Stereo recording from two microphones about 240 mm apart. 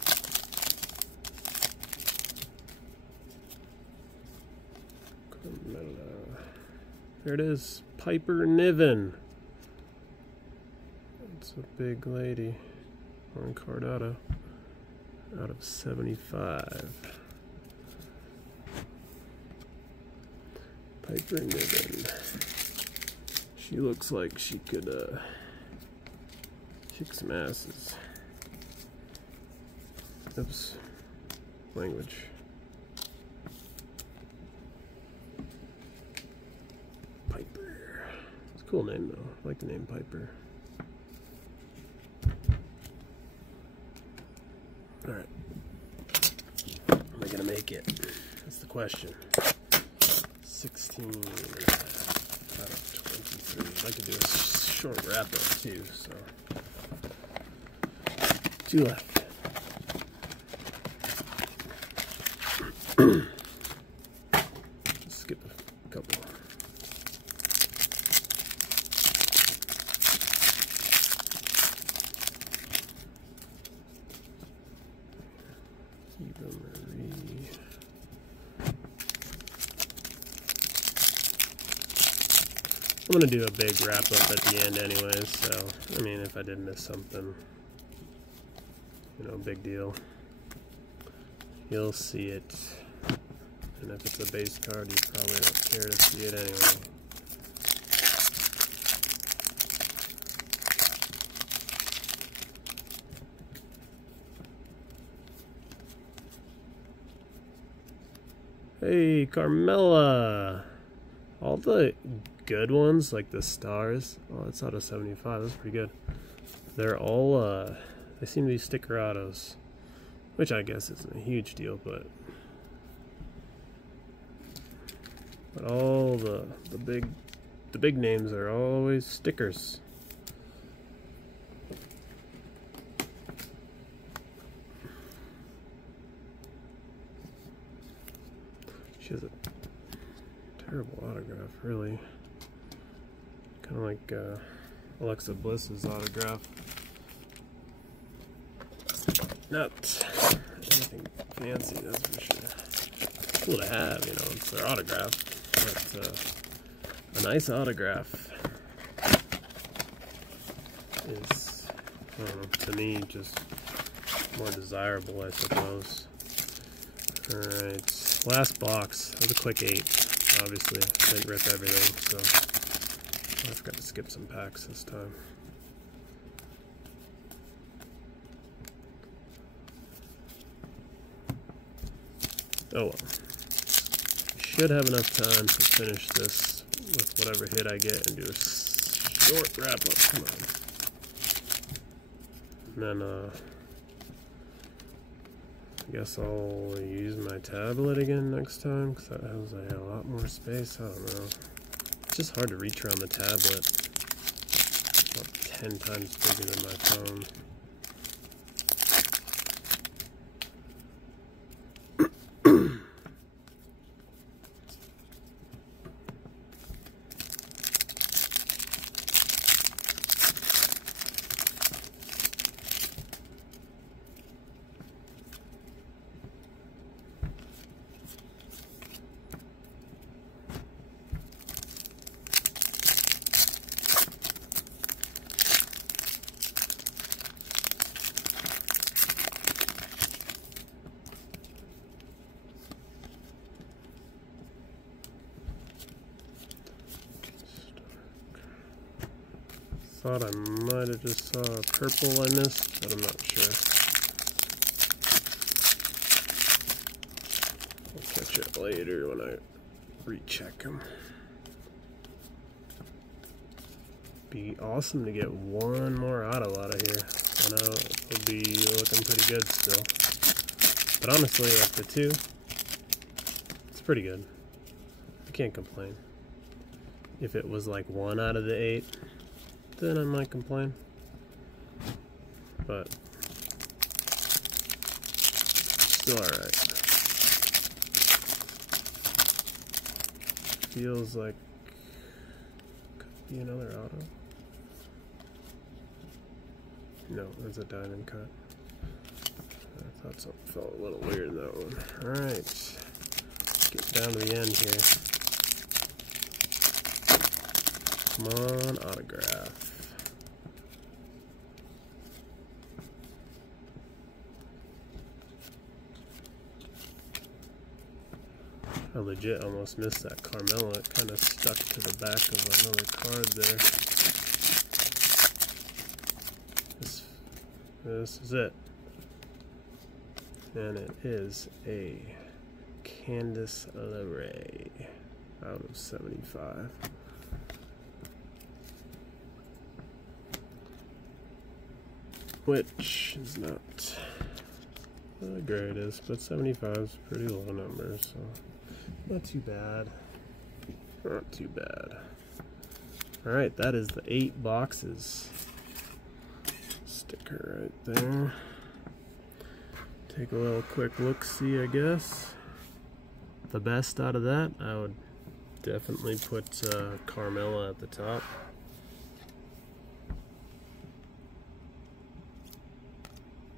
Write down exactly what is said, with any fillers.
There it is, Piper Niven. It's a big lady. One card auto out of seventy-five. Piper Niven. She looks like she could uh, kick some asses. Oops, language. Piper. It's a cool name though. I like the name Piper. Alright. Am I gonna make it? That's the question. sixteen out of twenty-three. I'd like to do a short wrap up too, so. Two left. Skip a couple. Eva Marie. I'm gonna do a big wrap up at the end anyways, so I mean if I did miss something, you know, big deal. You'll see it. And if it's a base card, you probably don't care to see it anyway. Hey, Carmella! All the good ones, like the stars, oh, that's out of seventy-five, that's pretty good. They're all, uh, they seem to be sticker autos, which I guess isn't a huge deal, but but all the the big the big names are always stickers. She has a terrible autograph, really. Kind of like uh, Alexa Bliss's autograph. Not anything fancy, that's for sure. Cool to have, you know, it's their autograph. But uh, a nice autograph is, I don't know, to me, just more desirable, I suppose. Alright, last box. That was a quick eight, obviously. I didn't rip everything, so I forgot to skip some packs this time. Oh well. Should have enough time to finish this with whatever hit I get and do a short wrap up. Come on. And then uh, I guess I'll use my tablet again next time because that has a lot more space. I don't know. It's just hard to reach around the tablet. It's about ten times bigger than my phone. Thought I might have just saw a purple I missed, but I'm not sure. I'll catch it later when I recheck them. Be awesome to get one more auto out of here. I know it'll be looking pretty good still. But honestly, like the two, it's pretty good. I can't complain. If it was like one out of the eight, then I might complain, but still alright. Feels like could be another auto. No, that's a diamond cut. I thought something felt a little weird in that one. Alright, get down to the end here. Come on, autograph. I legit almost missed that Carmelo. It kind of stuck to the back of another card there. This, this is it. And it is a Candice LeRae out of seventy-five. Which is not the greatest, but seventy-five is a pretty low number, so not too bad. Not too bad. Alright, that is the eight boxes. Sticker right there. Take a little quick look-see, I guess. The best out of that, I would definitely put uh, Carmella at the top.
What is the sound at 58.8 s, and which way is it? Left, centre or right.
Typewriter, centre.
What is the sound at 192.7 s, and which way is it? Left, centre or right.
Speech, centre.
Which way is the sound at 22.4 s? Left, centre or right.
Left.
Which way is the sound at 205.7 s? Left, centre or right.
Centre.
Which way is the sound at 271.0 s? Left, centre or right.
Centre.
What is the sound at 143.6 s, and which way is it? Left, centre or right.
Speech, centre.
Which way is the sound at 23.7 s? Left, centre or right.
Centre.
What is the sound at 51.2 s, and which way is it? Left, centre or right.
Speech, centre.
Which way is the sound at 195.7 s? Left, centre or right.
Centre.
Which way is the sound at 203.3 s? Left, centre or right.
Centre.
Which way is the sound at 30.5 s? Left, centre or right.
Centre.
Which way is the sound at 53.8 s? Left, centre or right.
Centre.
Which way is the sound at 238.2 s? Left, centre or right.
Centre.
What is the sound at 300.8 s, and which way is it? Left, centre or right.
Speech, centre.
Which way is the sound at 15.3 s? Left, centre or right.
Centre.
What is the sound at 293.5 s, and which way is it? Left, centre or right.
Speech, centre.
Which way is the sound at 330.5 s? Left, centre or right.
Centre.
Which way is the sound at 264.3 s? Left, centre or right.
Centre.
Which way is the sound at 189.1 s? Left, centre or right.
Centre.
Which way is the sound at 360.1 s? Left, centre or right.
Centre.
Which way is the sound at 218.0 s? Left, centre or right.
Centre.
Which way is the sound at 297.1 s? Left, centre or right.
Centre.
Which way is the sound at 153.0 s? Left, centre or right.
Centre.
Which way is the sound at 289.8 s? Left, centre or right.
Centre.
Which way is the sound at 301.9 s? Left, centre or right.
Centre.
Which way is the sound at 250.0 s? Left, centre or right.
Centre.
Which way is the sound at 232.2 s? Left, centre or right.
Centre.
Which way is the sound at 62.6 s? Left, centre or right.
Centre.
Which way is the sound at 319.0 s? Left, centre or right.
Centre.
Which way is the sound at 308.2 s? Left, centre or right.
Centre.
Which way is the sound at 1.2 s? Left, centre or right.
Centre.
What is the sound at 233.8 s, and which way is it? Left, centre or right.
Tearing, centre.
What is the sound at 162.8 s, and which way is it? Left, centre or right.
Speech, centre.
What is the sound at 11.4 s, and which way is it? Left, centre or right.
Speech, centre.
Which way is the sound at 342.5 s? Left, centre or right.
Centre.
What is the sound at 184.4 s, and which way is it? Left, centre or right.
Crumpling, centre.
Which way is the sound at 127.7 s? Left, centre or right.
Centre.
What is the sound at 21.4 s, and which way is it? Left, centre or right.
Speech, left.